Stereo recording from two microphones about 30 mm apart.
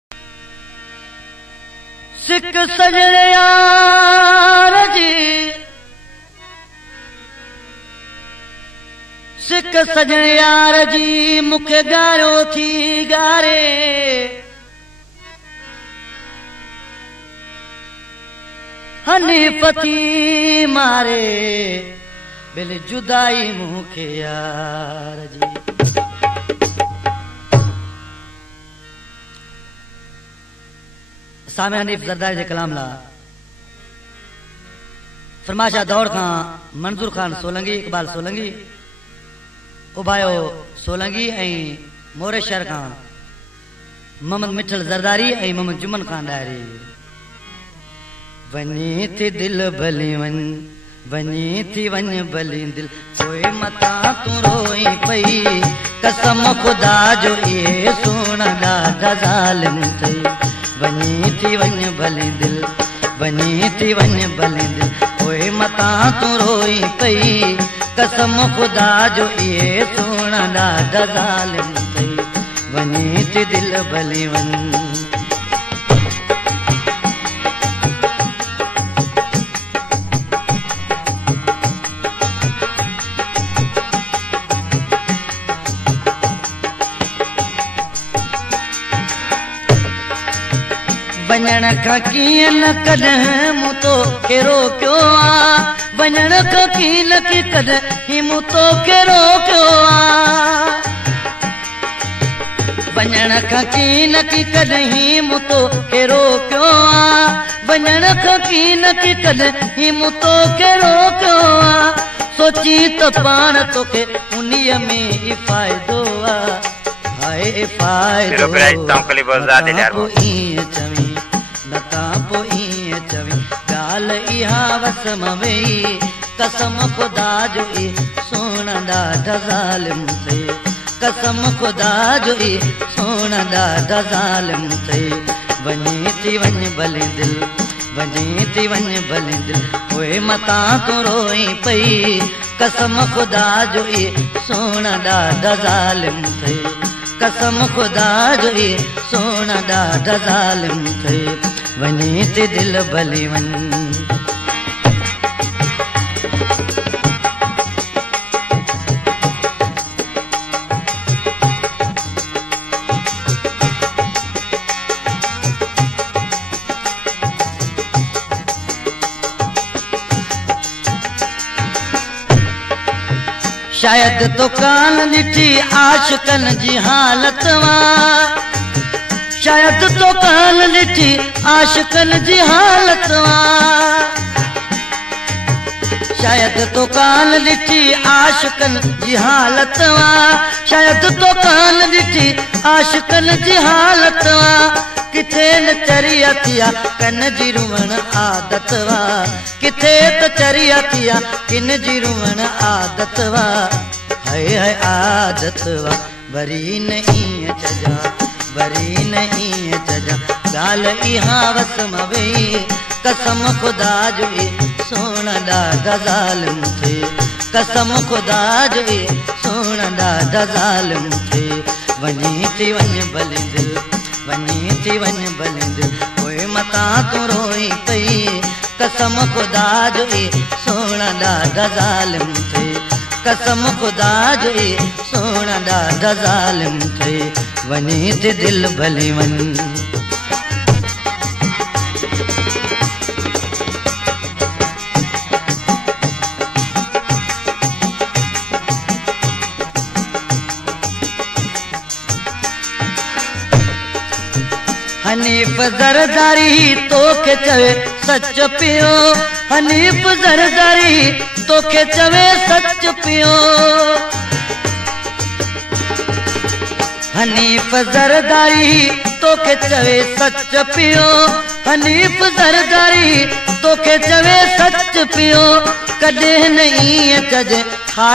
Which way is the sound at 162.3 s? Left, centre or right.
Left.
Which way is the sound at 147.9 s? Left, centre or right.
Left.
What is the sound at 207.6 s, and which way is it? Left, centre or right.
Music, left.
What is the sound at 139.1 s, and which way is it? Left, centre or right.
Music, left.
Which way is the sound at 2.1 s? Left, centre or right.
Left.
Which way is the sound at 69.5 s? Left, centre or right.
Left.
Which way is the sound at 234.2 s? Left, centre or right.
Left.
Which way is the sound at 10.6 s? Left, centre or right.
Left.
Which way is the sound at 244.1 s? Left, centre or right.
Left.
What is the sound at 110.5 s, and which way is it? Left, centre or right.
Music, left.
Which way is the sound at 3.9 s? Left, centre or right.
Left.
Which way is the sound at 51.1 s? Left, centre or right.
Left.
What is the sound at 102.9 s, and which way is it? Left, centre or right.
Music, left.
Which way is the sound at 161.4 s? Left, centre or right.
Left.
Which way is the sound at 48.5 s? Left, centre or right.
Left.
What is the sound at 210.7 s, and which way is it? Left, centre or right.
Music, left.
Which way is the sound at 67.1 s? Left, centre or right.
Left.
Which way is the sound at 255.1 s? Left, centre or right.
Left.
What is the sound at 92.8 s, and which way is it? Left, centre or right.
Music, left.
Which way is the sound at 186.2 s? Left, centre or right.
Left.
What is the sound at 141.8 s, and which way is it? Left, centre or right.
Music, left.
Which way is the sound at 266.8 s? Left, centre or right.
Left.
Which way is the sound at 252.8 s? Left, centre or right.
Left.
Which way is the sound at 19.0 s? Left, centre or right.
Left.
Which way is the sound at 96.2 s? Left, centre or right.
Left.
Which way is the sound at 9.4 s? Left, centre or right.
Left.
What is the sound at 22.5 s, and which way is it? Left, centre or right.
Music, left.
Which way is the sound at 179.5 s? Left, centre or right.
Left.